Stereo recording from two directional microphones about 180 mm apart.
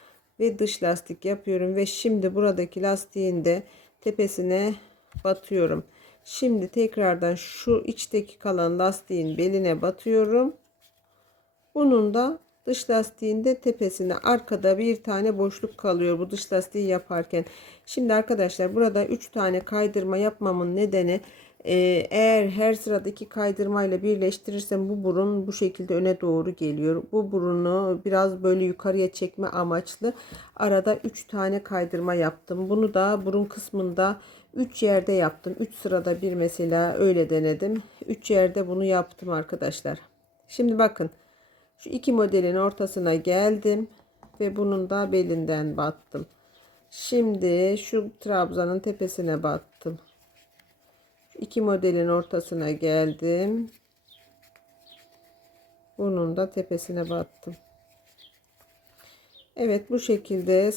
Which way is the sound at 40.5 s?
30° left (ahead or behind).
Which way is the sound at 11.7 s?
35° left (ahead or behind).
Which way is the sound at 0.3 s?
35° left (ahead or behind).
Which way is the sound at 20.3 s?
35° left (ahead or behind).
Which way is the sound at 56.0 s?
30° left (ahead or behind).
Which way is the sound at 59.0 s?
30° left (ahead or behind).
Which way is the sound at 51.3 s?
30° left (ahead or behind).